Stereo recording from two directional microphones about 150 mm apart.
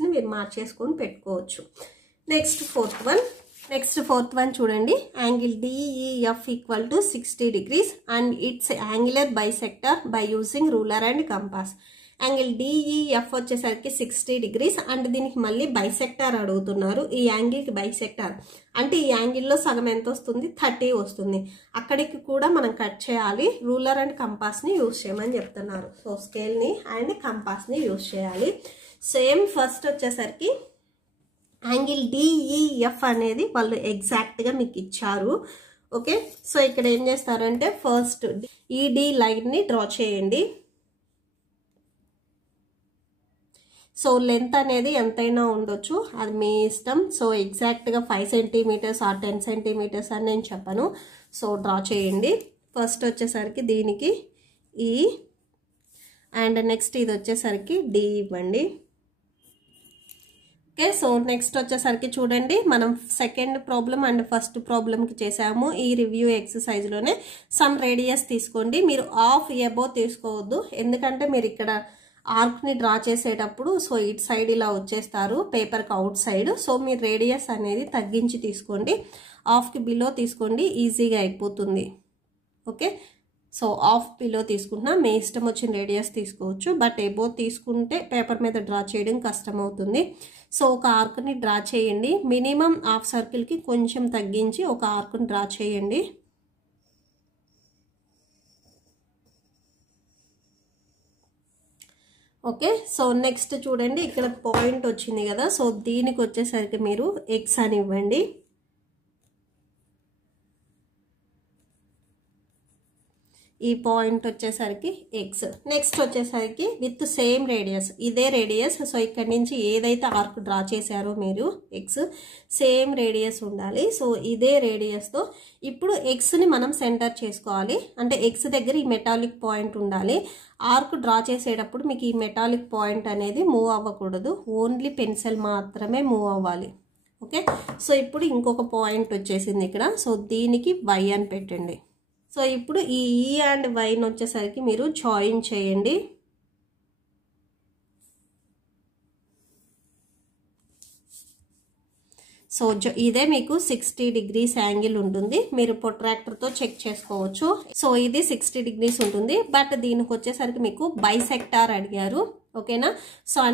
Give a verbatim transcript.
మీరు మార్చేసుకొని పెట్టుకోవచ్చు. Next fourth one next fourth one చూడండి. Angle DEF equal to sixty degrees and it's angular bisector by using ruler and compass. Angle DEF వచ్చేసరికి sixty degrees and దీనికి మళ్ళీ bisector అడుగుతున్నారు. ఈ యాంగిల్కి bisector అంటే ఈ యాంగిల్లో సగం ఎంత వస్తుంది, థర్టీ వస్తుంది. అక్కడికి కూడా మనం కట్ చేయాలి. రూలర్ అండ్ కంపాస్ని యూజ్ చేయమని చెప్తున్నారు. సో స్కేల్ని అండ్ కంపాస్ని యూజ్ చేయాలి. సేమ్ ఫస్ట్ వచ్చేసరికి యాంగిల్ డిఈఎఫ్ అనేది వాళ్ళు ఎగ్జాక్ట్గా మీకు ఇచ్చారు. ఓకే, సో ఇక్కడ ఏం చేస్తారంటే ఫస్ట్ ఈడి లైన్ని డ్రా చేయండి. సో లెంత్ అనేది ఎంతైనా ఉండొచ్చు, అది మీ ఇష్టం. సో ఎగ్జాక్ట్గా five centimetres are ten centimetres అని నేను చెప్పను. సో డ్రా చేయండి. ఫస్ట్ వచ్చేసరికి దీనికి ఈ అండ్ నెక్స్ట్ ఇది వచ్చేసరికి డి ఇవ్వండి. ఓకే, సో నెక్స్ట్ వచ్చేసరికి చూడండి, మనం సెకండ్ ప్రాబ్లం అండ్ ఫస్ట్ ప్రాబ్లంకి చేసాము. ఈ రివ్యూ ఎక్సర్సైజ్లోనే సమ్ రేడియస్ తీసుకోండి. మీరు ఆఫ్ ఎబో తీసుకోవద్దు, ఎందుకంటే మీరు ఇక్కడ ఆర్క్ని డ్రా చేసేటప్పుడు సో ఇట్ సైడ్ ఇలా వచ్చేస్తారు పేపర్కి అవుట్ సైడ్. సో మీరు రేడియస్ అనేది తగ్గించి తీసుకోండి, ఆఫ్కి బిలో తీసుకోండి, ఈజీగా అయిపోతుంది. ఓకే, సో ఆఫ్ బిలో తీసుకుంటున్నా, మీ ఇష్టం వచ్చిన రేడియస్ తీసుకోవచ్చు. బట్ ఎబో తీసుకుంటే పేపర్ మీద డ్రా చేయడం కష్టం అవుతుంది. సో ఒక ఆర్క్ని డ్రా చేయండి. మినిమం హాఫ్ సర్కిల్కి కొంచెం తగ్గించి ఒక ఆర్క్ని డ్రా చేయండి. ఓకే, సో నెక్స్ట్ చూడండి, ఇక్కడ పాయింట్ వచ్చింది కదా. సో దీనికి వచ్చేసరికి మీరు ఎక్స్ అని ఇవ్వండి. ఈ పాయింట్ వచ్చేసరికి ఎక్స్. నెక్స్ట్ వచ్చేసరికి విత్ సేమ్ రేడియస్, ఇదే రేడియస్. సో ఇక్కడ నుంచి ఏదైతే ఆర్క్ డ్రా చేశారో మీరు ఎక్స్, సేమ్ రేడియస్ ఉండాలి. సో ఇదే రేడియస్తో ఇప్పుడు ఎక్స్ని మనం సెంటర్ చేసుకోవాలి. అంటే ఎక్స్ దగ్గర ఈ మెటాలిక్ పాయింట్ ఉండాలి. ఆర్క్ డ్రా చేసేటప్పుడు మీకు ఈ మెటాలిక్ పాయింట్ అనేది మూవ్ అవ్వకూడదు, ఓన్లీ పెన్సిల్ మాత్రమే మూవ్ అవ్వాలి. ఓకే, సో ఇప్పుడు ఇంకొక పాయింట్ వచ్చేసింది ఇక్కడ. సో దీనికి వై అని పెట్టండి. సో ఇప్పుడు ఈ ఈ అండ్ వైని వచ్చేసరికి మీరు జాయిన్ చేయండి. సో ఇదే మీకు సిక్స్టీ డిగ్రీస్ యాంగిల్ ఉంటుంది. మీరు ప్రొట్రాక్టర్తో చెక్ చేసుకోవచ్చు. సో ఇది సిక్స్టీ డిగ్రీస్ ఉంటుంది. బట్ దీనికి వచ్చేసరికి మీకు బైసెక్టార్ అడిగారు. ఓకేనా, సో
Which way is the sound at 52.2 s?
65° right (ahead or behind).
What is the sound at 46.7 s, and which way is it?
Speech, 30° right (ahead or behind).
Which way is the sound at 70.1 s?
40° right (ahead or behind).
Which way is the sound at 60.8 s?
35° right (ahead or behind).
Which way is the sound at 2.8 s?
15° right (ahead or behind).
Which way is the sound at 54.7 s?
75° right (ahead or behind).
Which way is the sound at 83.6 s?
40° right (ahead or behind).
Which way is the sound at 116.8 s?
30° right (ahead or behind).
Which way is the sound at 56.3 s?
60° right (ahead or behind).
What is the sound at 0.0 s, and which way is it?
A woman's voice, 25° right (ahead or behind).